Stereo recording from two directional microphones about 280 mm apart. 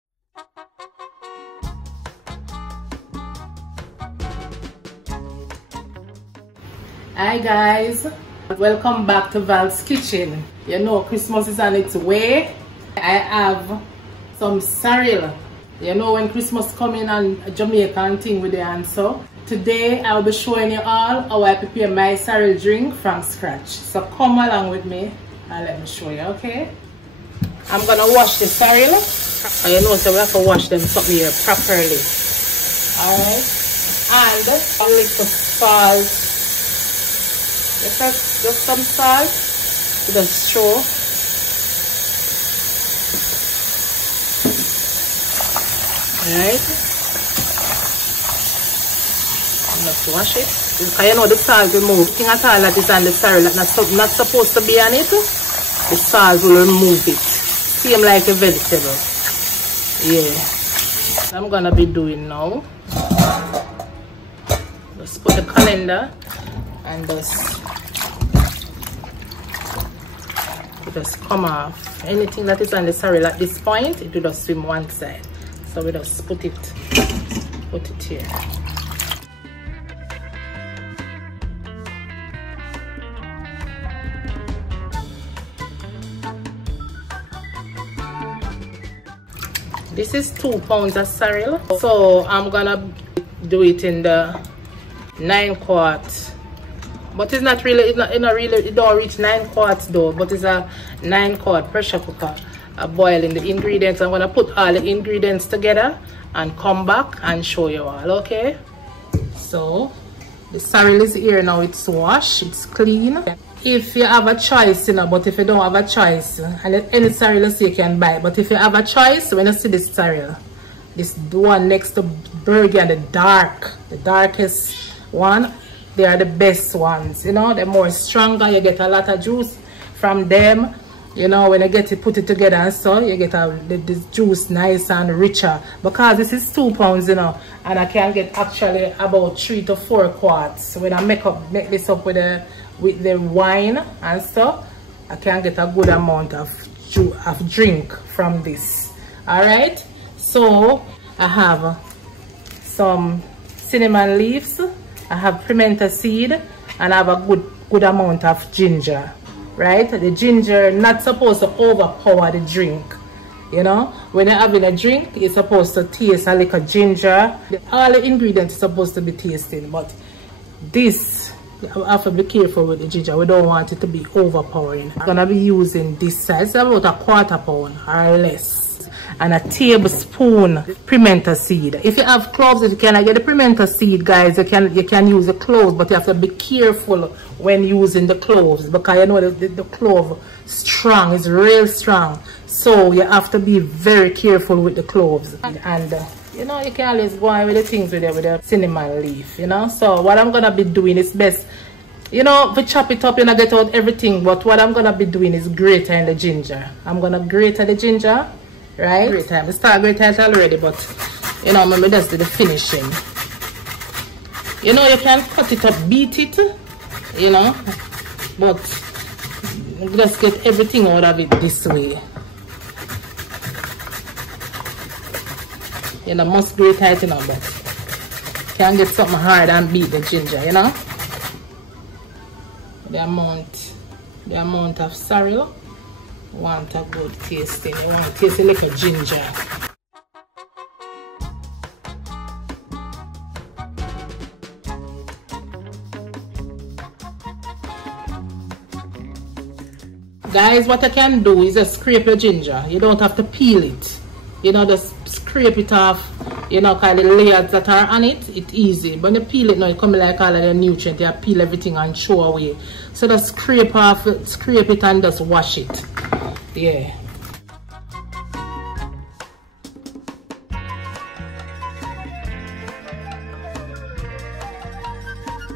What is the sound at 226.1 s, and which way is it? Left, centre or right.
Speech, centre.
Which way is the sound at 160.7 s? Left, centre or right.
Centre.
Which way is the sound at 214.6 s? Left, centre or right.
Centre.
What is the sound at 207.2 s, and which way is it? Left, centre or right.
Speech, centre.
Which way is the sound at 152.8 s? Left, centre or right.
Centre.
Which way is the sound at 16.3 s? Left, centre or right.
Centre.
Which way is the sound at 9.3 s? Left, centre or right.
Centre.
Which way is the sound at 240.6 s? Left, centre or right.
Centre.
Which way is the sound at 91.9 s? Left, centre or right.
Centre.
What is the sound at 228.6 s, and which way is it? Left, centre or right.
Speech, centre.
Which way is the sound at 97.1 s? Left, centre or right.
Centre.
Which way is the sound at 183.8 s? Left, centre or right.
Centre.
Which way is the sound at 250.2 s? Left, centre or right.
Centre.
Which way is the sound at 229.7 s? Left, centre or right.
Centre.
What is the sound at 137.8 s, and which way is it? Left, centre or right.
A woman's voice, centre.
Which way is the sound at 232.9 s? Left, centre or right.
Centre.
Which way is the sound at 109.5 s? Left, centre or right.
Centre.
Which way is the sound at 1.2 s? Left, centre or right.
Centre.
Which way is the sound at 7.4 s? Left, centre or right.
Centre.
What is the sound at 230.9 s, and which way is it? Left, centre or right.
Scratch, centre.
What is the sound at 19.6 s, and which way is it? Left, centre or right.
A woman's voice, centre.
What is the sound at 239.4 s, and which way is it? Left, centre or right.
Speech, centre.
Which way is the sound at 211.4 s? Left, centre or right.
Centre.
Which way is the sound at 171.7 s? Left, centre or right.
Centre.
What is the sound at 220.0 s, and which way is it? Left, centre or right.
Speech, centre.